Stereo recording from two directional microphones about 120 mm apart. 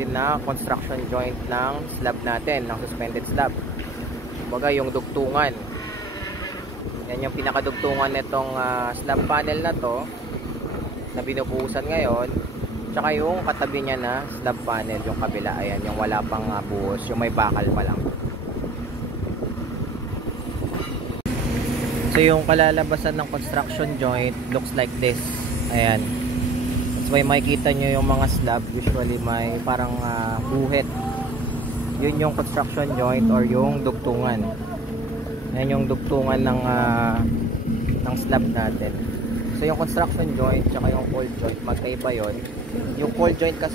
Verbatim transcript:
na construction joint ng slab natin, ng suspended slab. Kumbaga yung dugtungan. Yan yung pinakadugtungan nitong uh, slab panel na to na binubuhusan ngayon. Tsaka yung katabi niya na slab panel, yung kabila. Ayan, yung wala pang uh, buhos, yung may bakal pa lang. So yung kalalabasan ng construction joint looks like this. Ayan. So may makikita nyo yung mga slab, usually may parang uh, buhit. Yun yung construction joint or yung dugtungan. Yan yung dugtungan ng uh, ng slab natin. So yung construction joint tsaka yung cold joint, magkaiba yun. Yung cold joint kasi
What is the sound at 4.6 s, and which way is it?
Speech, 15° right (ahead or behind).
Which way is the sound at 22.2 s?
60° right (ahead or behind).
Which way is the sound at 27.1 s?
40° right (ahead or behind).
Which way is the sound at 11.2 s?
15° right (ahead or behind).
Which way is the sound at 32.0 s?
30° right (ahead or behind).